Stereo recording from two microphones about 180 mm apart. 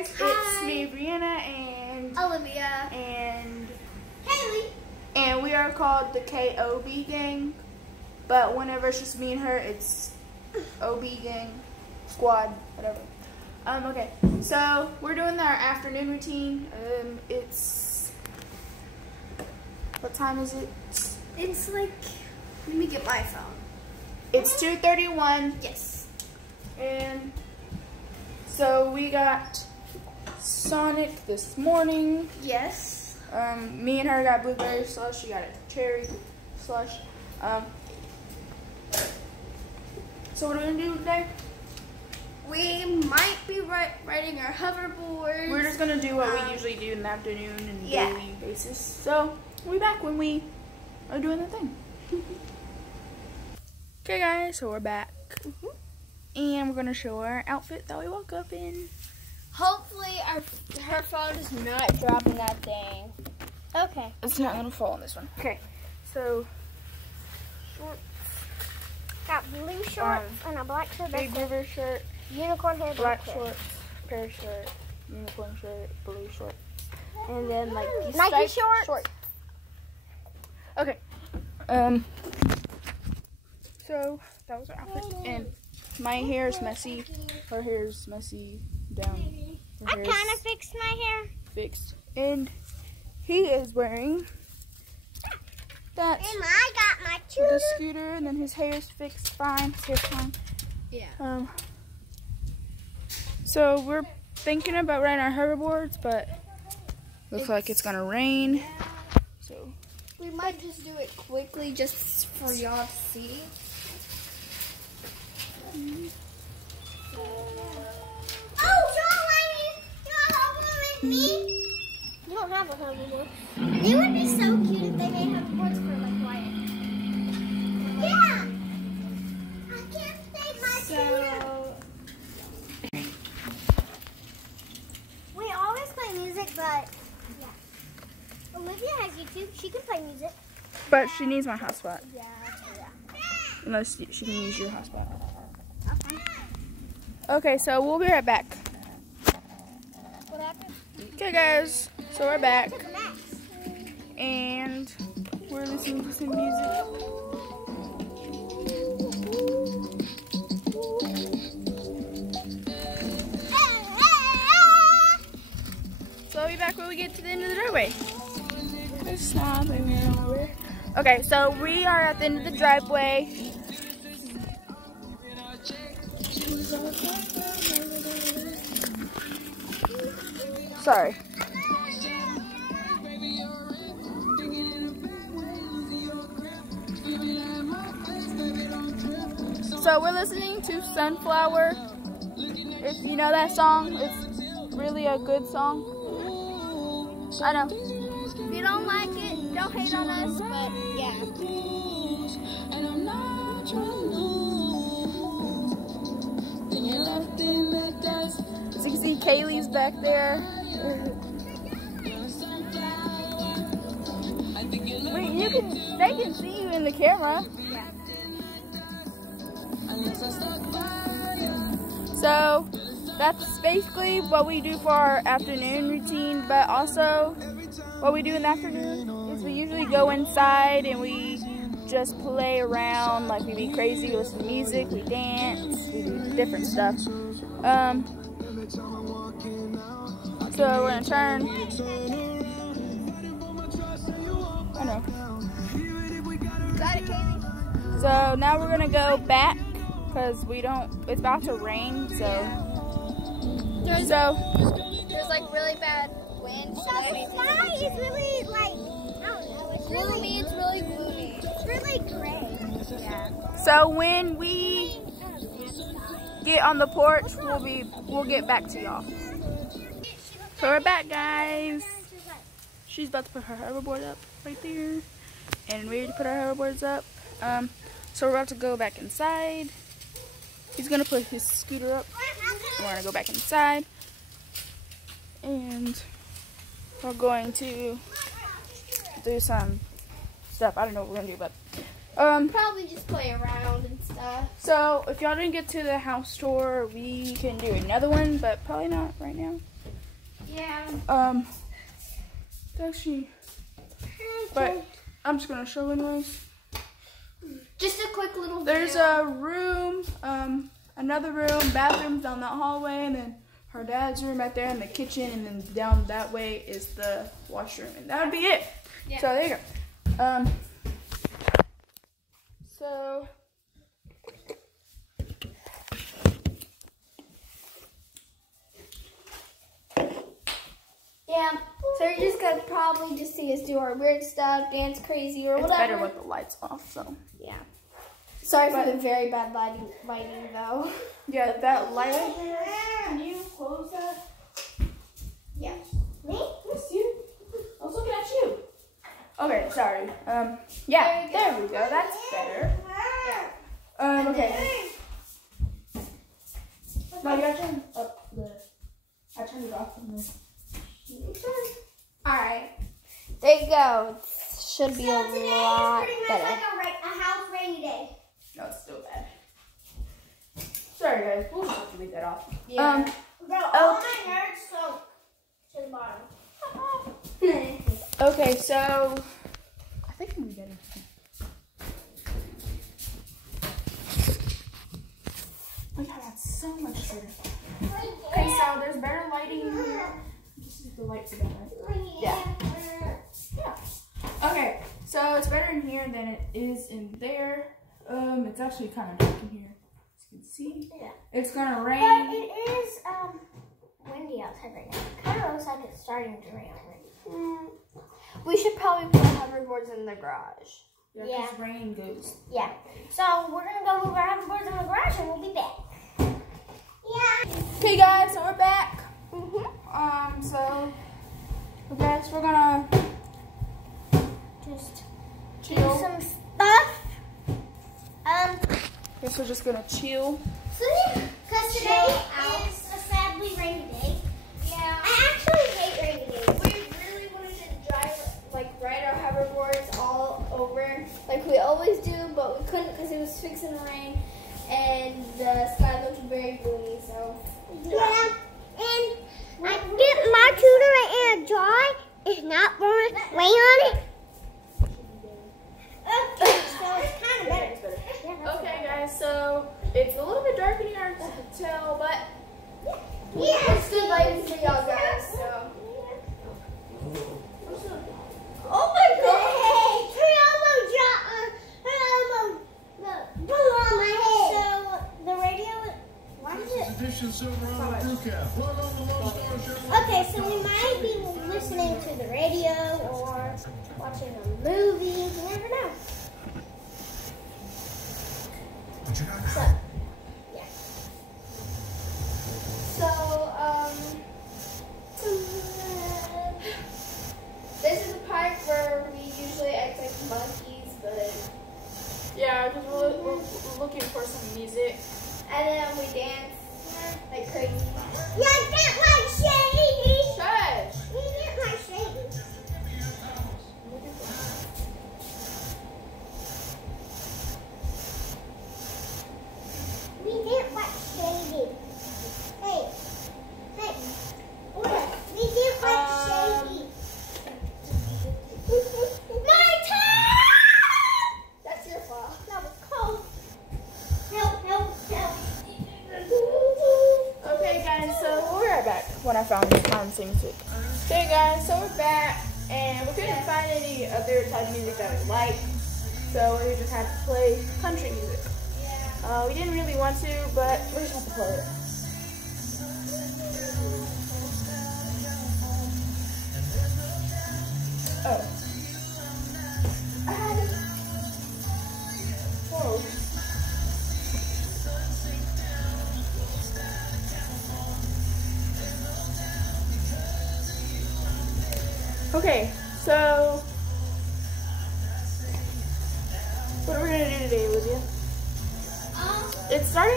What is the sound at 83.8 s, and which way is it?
Speech, 15° left (ahead or behind).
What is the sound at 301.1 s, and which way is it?
Speech, 15° right (ahead or behind).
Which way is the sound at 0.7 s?
10° right (ahead or behind).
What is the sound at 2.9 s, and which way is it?
A woman's voice, 10° right (ahead or behind).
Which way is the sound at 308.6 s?
Centre (ahead or behind).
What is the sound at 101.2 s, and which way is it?
A child's voice, 5° left (ahead or behind).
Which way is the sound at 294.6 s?
20° left (ahead or behind).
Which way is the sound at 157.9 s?
35° left (ahead or behind).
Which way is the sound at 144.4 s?
40° right (ahead or behind).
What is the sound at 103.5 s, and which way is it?
A woman's voice, 5° left (ahead or behind).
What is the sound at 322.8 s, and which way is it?
Speech, 20° left (ahead or behind).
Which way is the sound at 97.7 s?
25° right (ahead or behind).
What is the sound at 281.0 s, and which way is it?
Speech, 20° right (ahead or behind).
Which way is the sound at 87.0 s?
30° right (ahead or behind).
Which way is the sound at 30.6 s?
20° right (ahead or behind).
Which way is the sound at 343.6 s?
Centre (ahead or behind).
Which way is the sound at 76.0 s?
Centre (ahead or behind).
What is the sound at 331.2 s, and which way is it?
Child singing, 10° right (ahead or behind).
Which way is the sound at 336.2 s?
5° right (ahead or behind).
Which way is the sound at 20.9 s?
10° left (ahead or behind).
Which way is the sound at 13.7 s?
10° right (ahead or behind).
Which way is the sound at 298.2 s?
5° left (ahead or behind).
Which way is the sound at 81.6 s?
Centre (ahead or behind).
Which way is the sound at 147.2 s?
15° left (ahead or behind).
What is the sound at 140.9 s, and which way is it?
Speech, centre (ahead or behind).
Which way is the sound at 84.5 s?
5° left (ahead or behind).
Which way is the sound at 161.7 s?
35° left (ahead or behind).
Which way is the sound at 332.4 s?
20° left (ahead or behind).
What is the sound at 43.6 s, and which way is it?
A woman's voice, 15° left (ahead or behind).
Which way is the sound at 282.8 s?
Centre (ahead or behind).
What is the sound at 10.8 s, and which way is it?
A woman's voice, 15° right (ahead or behind).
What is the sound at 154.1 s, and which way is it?
Music, 15° left (ahead or behind).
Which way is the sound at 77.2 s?
15° left (ahead or behind).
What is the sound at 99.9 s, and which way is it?
Speech, 10° right (ahead or behind).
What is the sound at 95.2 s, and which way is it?
Dog, 65° right (ahead or behind).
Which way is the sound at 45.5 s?
10° right (ahead or behind).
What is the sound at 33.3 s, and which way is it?
A woman's voice, 15° right (ahead or behind).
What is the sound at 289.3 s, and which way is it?
A woman's voice, 15° left (ahead or behind).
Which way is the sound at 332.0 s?
Centre (ahead or behind).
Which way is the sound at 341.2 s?
Centre (ahead or behind).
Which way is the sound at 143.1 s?
35° right (ahead or behind).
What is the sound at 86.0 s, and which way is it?
Speech, 5° right (ahead or behind).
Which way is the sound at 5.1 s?
15° right (ahead or behind).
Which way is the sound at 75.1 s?
15° right (ahead or behind).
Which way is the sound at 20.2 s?
15° right (ahead or behind).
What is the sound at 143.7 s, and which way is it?
A child's voice, 15° right (ahead or behind).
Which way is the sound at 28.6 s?
15° right (ahead or behind).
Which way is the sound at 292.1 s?
10° left (ahead or behind).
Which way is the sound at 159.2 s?
50° left (ahead or behind).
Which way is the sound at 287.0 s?
5° left (ahead or behind).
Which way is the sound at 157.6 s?
15° left (ahead or behind).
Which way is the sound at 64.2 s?
Centre (ahead or behind).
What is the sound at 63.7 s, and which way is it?
Speech, 25° right (ahead or behind).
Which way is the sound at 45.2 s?
10° left (ahead or behind).